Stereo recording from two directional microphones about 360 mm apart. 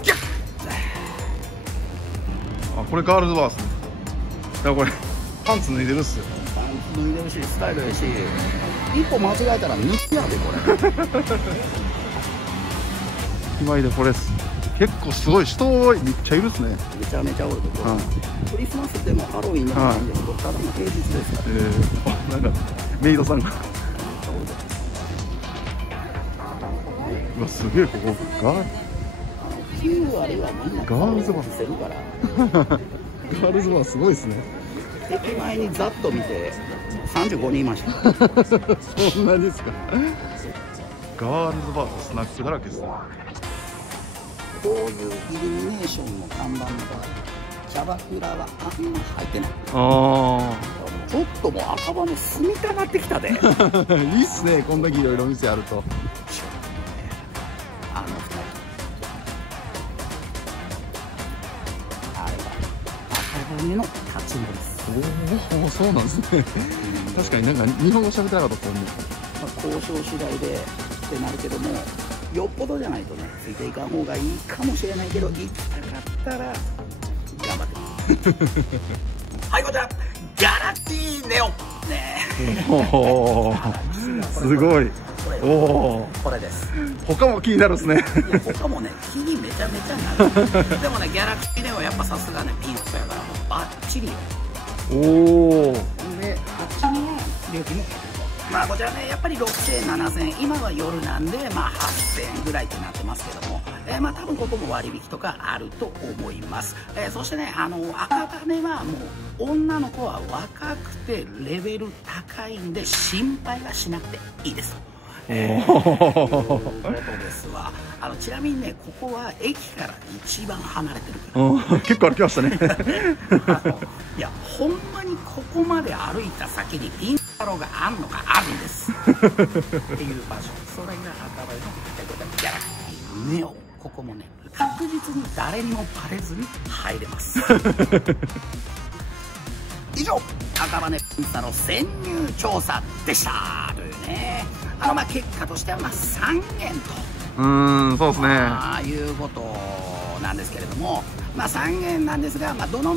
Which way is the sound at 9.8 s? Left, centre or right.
Centre.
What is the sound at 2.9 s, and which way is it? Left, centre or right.
Speech, centre.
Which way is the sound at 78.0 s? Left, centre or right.
Centre.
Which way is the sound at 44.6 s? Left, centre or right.
Centre.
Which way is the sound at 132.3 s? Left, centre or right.
Centre.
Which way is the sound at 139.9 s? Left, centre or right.
Centre.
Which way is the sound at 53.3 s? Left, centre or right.
Centre.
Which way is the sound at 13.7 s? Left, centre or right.
Centre.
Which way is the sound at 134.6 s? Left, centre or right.
Centre.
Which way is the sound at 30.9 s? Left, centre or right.
Centre.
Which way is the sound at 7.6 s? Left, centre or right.
Centre.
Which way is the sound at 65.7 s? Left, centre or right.
Centre.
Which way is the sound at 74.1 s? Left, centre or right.
Centre.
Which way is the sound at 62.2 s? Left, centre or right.
Centre.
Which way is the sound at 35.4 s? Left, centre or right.
Centre.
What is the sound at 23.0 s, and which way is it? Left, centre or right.
Speech, centre.